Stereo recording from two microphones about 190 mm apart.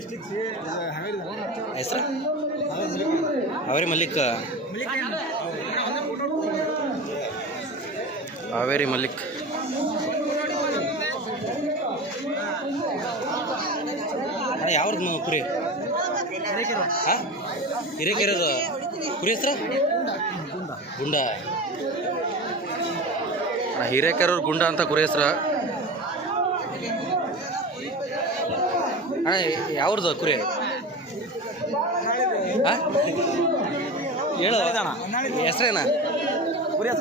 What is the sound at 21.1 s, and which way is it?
Speech, 45° left (ahead or behind).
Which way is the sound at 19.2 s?
45° left (ahead or behind).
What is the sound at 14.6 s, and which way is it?
A man's voice, 40° left (ahead or behind).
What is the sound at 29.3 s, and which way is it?
Speech, 20° left (ahead or behind).